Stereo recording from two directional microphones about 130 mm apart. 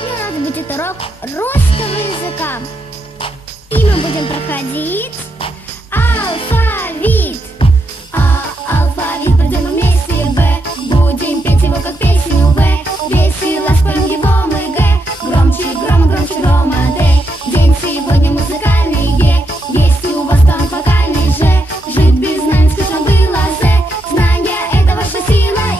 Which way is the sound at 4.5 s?
15° left (ahead or behind).